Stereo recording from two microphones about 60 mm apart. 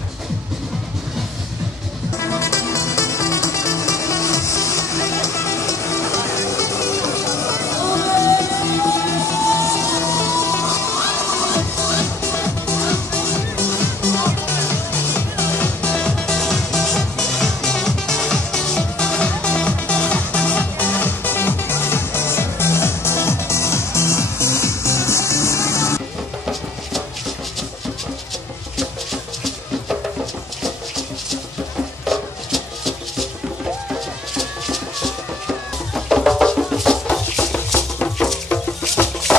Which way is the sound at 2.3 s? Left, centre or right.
Left.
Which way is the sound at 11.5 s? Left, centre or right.
Left.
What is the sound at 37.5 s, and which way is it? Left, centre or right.
Music, left.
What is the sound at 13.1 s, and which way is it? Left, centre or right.
Music, left.